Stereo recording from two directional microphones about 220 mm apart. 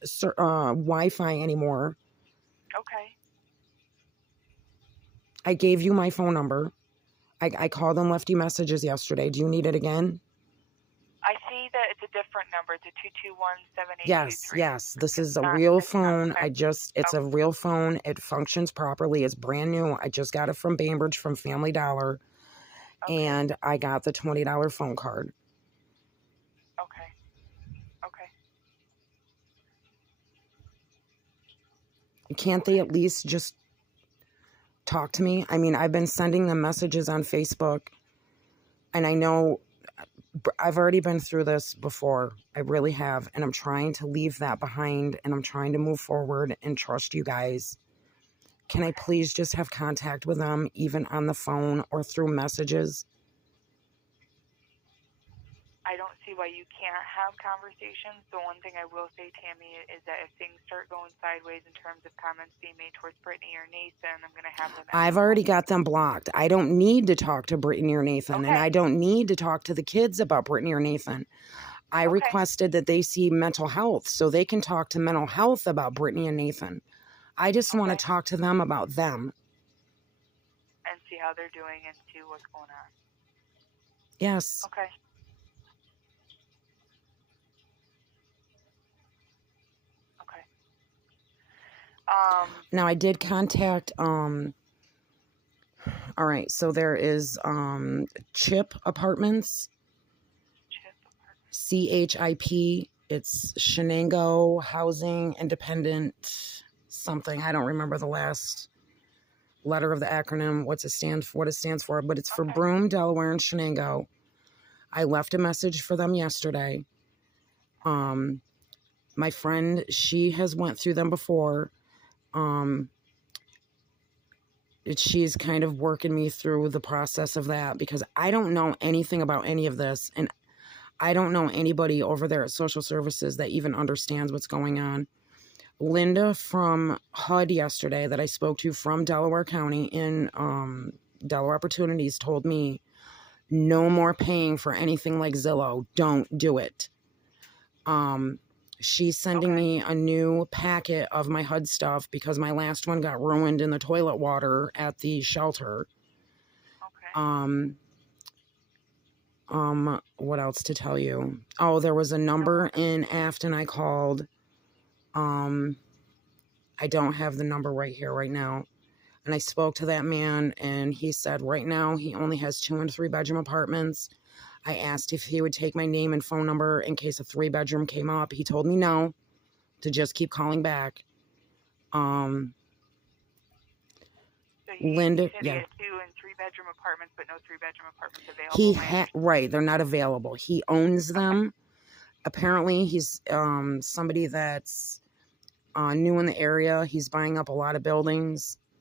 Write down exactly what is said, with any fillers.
uh, Wi-Fi anymore. Okay. I gave you my phone number. I, I called and left you messages yesterday. Do you need it again? I see that it's a different number. It's a two two one, seven eight two three. Yes, yes. This is a real phone. I just, it's a real phone. It functions properly. It's brand new. I just got it from Bainbridge from Family Dollar. Okay. And I got the twenty dollar phone card. Okay. Okay. Can't they at least just talk to me? I mean, I've been sending them messages on Facebook, and I know I've already been through this before. I really have, and I'm trying to leave that behind, and I'm trying to move forward and trust you guys. Can I please just have contact with them, even on the phone or through messages? I don't see why you can't have conversations. The one thing I will say, Tammy, is that if things start going sideways in terms of comments being made towards Brittany or Nathan, I'm going to have them... I've already got them blocked. I don't need to talk to Brittany or Nathan, okay. And I don't need to talk to the kids about Brittany or Nathan. I okay. requested that they see mental health so they can talk to mental health about Brittany and Nathan. I just okay. want to talk to them about them. And see how they're doing and see what's going on. Yes. Okay. Okay. Um, now, I did contact, um, all right, so there is um, Chip Apartments. Chip Apartments. C H I P. It's Shenango Housing Independent something. I don't remember the last letter of the acronym, what's it stand for, what it stands for, but it's for okay. Broome, Delaware, and Shenango. I left a message for them yesterday. Um, my friend, she has went through them before. Um, it, she's kind of working me through the process of that because I don't know anything about any of this, and I don't know anybody over there at Social Services that even understands what's going on. Linda from H U D yesterday that I spoke to from Delaware County in um, Delaware Opportunities told me no more paying for anything like Zillow. Don't do it. Um, she's sending okay. me a new packet of my H U D stuff because my last one got ruined in the toilet water at the shelter. Okay. Um, um, what else to tell you? Oh, there was a number in Afton I called. Um, I don't have the number right here right now. And I spoke to that man and he said right now he only has two and three bedroom apartments. I asked if he would take my name and phone number in case a three bedroom came up. He told me no, to just keep calling back. Um, so he, Linda, he said yeah. he has two and three bedroom apartments, but no three bedroom apartments available. He had, right. They're not available. He owns them. Apparently he's, um, somebody that's, Uh, new in the area. He's buying up a lot of buildings.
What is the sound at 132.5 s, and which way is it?
Speech, 20° right (ahead or behind).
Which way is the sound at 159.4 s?
20° right (ahead or behind).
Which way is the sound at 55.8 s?
45° right (ahead or behind).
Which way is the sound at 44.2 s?
15° right (ahead or behind).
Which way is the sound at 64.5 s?
15° right (ahead or behind).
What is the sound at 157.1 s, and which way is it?
Speech, 20° right (ahead or behind).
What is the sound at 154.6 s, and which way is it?
Speech, 25° right (ahead or behind).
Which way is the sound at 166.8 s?
15° right (ahead or behind).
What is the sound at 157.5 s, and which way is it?
Speech, 10° right (ahead or behind).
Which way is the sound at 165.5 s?
Centre (ahead or behind).